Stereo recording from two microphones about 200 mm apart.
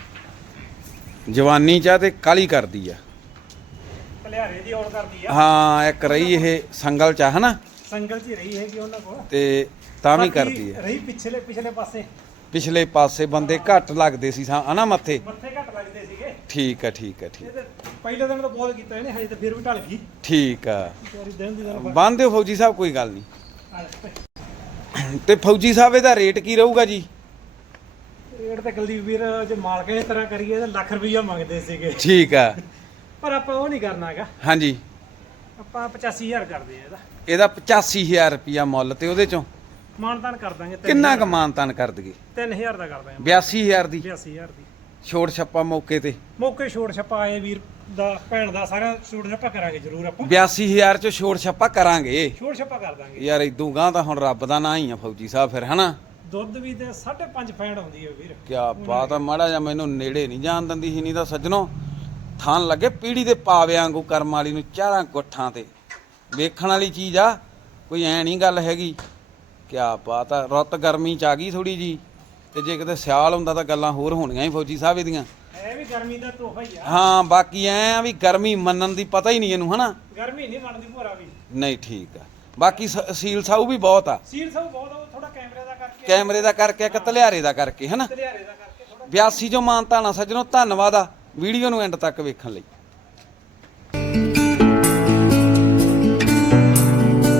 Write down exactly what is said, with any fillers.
ਜਵਾਨੀ ਚਾਹ ਤੇ ਕਾਲੀ ਕਰਦੀ ਆ, ਭਲਿਆਰੇ ਦੀ ਔੜ ਕਰਦੀ ਆ। ਹਾਂ ਇੱਕ ਰਹੀ ਇਹ ਸੰਗਲ ਚ ਹਨਾ, ਸੰਗਲ ਚ ਰਹੀ ਹੈਗੀ ਉਹਨਾਂ ਕੋਲ ਤੇ ਤਾਂ ਵੀ ਕਰਦੀ ਆ। ਰਹੀ ਪਿਛਲੇ ਪਿਛਲੇ ਪਾਸੇ ਪਿਛਲੇ ਪਾਸੇ ਬੰਦੇ ਘੱਟ ਲੱਗਦੇ ਸੀ ਹਨਾ, ਮੱਥੇ ਮੱਥੇ ਘੱਟ ਲੱਗਦੇ ਸੀਗੇ। ਠੀਕ ਆ ਠੀਕ ਆ ਠੀਕ ਆ। ਪਹਿਲੇ ਦਿਨ ਤਾਂ ਬਹੁਤ ਕੀਤਾ ਇਹਨੇ, ਹਜੇ ਤਾਂ ਫਿਰ ਵੀ ਢਲ ਗਈ। ਠੀਕ ਆ ਬੰਨ੍ਹ ਦਿਓ ਫੌਜੀ ਸਾਹਿਬ, ਕੋਈ ਗੱਲ ਨਹੀਂ। ਤੇ ਫੌਜੀ ਸਾਹਿਬ ਇਹਦਾ ਰੇਟ ਕੀ ਰਹੂਗਾ ਜੀ? ਰੇਟ ਤਾਂ ਕੁਲਦੀਪ ਵੀਰ ਜੇ ਮਾਲਕ ਇਸ ਤਰ੍ਹਾਂ ਕਰੀਏ ਤਾਂ ਲੱਖ ਰੁਪਈਆ ਮੰਗਦੇ ਸੀਗੇ। ਠੀਕ ਆ ਪਰ ਆਪਾਂ ਉਹ ਨਹੀਂ ਕਰਨਾ ਹੈਗਾ। ਹਾਂਜੀ ਆਪਾਂ ਪਚਾਸੀ ਹਜ਼ਾਰ ਕਰਦੇ ਆ ਇਹਦਾ। ਇਹਦਾ ਪਚਾਸੀ ਹਜ਼ਾਰ ਰੁਪਈਆ ਮੁੱਲ ਤੇ ਉਹਦੇ ਚੋਂ ਮਾਨਤਾਨ ਕਰ ਦਾਂਗੇ। ਕਿੰਨਾ ਕੁ ਮਾਨਤਾਨ ਕਰ ਦਈਏ? ਤਿੰਨ ਹਜ਼ਾਰ ਦਾ ਕਰ ਦਾਂਗੇ। ਬਿਆਸੀ ਹਜ਼ਾਰ ਦੀ ਬਿਆਸੀ ਹਜ਼ਾਰ ਦੀ ਛੋੜ ਛੱਪਾ ਮੌਕੇ ਤੇ ਮੌਕੇ ਛੋੜ ਛੱਪਾ ਆਏ ਵੀਰ ਦਾ ਭੈਣ ਦਾ ਸਾਰਾ ਛੋੜ ਛੱਪਾ ਕਰਾਂਗੇ ਜ਼ਰੂਰ ਆਪਾਂ। ਬਿਆਸੀ ਹਜ਼ਾਰ ਚ ਛੋੜ ਛੱਪਾ ਕਰਾਂਗੇ, ਛੋੜ ਛੱਪਾ ਕਰ ਦਾਂਗੇ ਯਾਰ। ਇਦੋਂ ਗਾਂ ਤਾਂ ਹੁਣ ਰੱਬ ਦਾ ਨਾਂ ਹੀ ਆ ਫੌਜੀ ਸਾਹਿਬ ਫਿਰ ਹਨਾ। ਦੁੱਧ ਵੀ ਤੇ ਸਾਢੇ ਪੰਜ ਫੈਂਡ ਹੁੰਦੀ ਹੈ ਵੀਰ। ਕਿਆ ਬਾਤ ਆ। ਮਾੜਾ ਜਿਹਾ ਮੈਨੂੰ ਨੇੜੇ ਨਹੀਂ ਜਾਣ ਦਿੰਦੀ ਸੀ, ਨਹੀਂ ਤਾਂ ਸੱਜਣੋ ਥਾਨ ਲੱਗੇ ਪੀੜੀ ਦੇ ਪਾਵਿਆਂ ਵਾਂਗੂ ਕਰਮ ਵਾਲੀ ਨੂੰ ਚਾਰਾਂ ਗੁੱਠਾਂ ਤੇ। ਵੇਖਣ ਵਾਲੀ ਚੀਜ਼ ਆ, ਕੋਈ ਐ ਨਹੀਂ ਗੱਲ ਹੈਗੀ। ਕਿਆ ਬਾਤ ਆ। ਰੁੱਤ ਗਰਮੀ ਚ ਆ ਗਈ ਥੋੜੀ ਜੀ, ਤੇ ਜੇ ਕਿਤੇ ਸਿਆਲ ਹੁੰਦਾ ਤਾਂ ਗੱਲਾਂ ਹੋਰ ਹੋਣੀਆਂ ਹੀ ਫੌਜੀ ਸਾਹਿਬ ਇਹਦੀਆਂ। ਇਹ ਵੀ ਗਰਮੀ ਦਾ ਤੋਹਫਾ ਹੀ ਆ। ਹਾਂ ਬਾਕੀ ਐ ਆ ਵੀ ਗਰਮੀ ਮੰਨਣ ਦੀ ਪਤਾ ਹੀ ਨਹੀਂ ਇਹਨੂੰ ਹਨਾ। ਗਰਮੀ ਨਹੀਂ ਮੰਨਦੀ ਭੋਰਾ ਵੀ ਨਹੀਂ। ਠੀਕ ਆ। ਬਾਕੀ ਸੀਲ ਸਾਊ ਵੀ ਬਹੁਤ ਆ। ਸੀਲ ਸਾਊ ਬਹੁਤ ਆ, ਥੋੜਾ ਕੈਮਰੇ ਦਾ ਕਰਕੇ ਕੈਮਰੇ ਦਾ ਕਰਕੇ ਇੱਕ ਧਲਿਆਰੇ ਦਾ ਕਰਕੇ ਹਨਾ। ਧਲਿਆਰੇ ਦਾ ਕਰਕੇ ਥੋੜਾ ਬਿਆਸੀ ਜੋ ਮਾਨਤਾ ਨਾ ਸੱਜਣੋ। ਧੰਨਵਾਦ ਆ ਵੀਡੀਓ ਨੂੰ ਐਂਡ ਤੱਕ ਵੇਖਣ ਲਈ।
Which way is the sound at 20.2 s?
Centre (ahead or behind).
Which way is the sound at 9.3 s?
Centre (ahead or behind).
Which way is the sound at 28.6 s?
15° right (ahead or behind).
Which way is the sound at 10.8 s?
20° left (ahead or behind).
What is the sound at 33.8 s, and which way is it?
A man's voice, 5° right (ahead or behind).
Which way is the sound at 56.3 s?
35° right (ahead or behind).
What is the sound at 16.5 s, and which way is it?
A man's voice, centre (ahead or behind).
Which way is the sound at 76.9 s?
Centre (ahead or behind).